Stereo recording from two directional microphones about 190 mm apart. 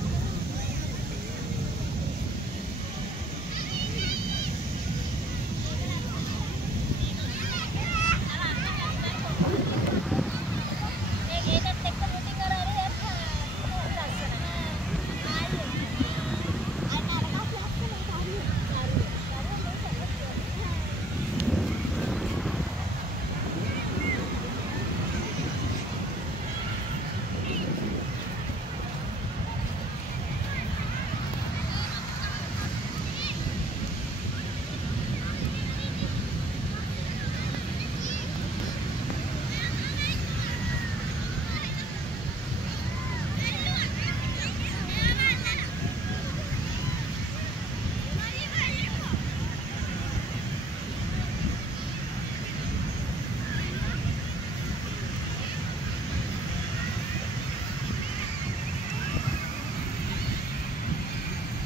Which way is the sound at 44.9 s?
50° left (ahead or behind).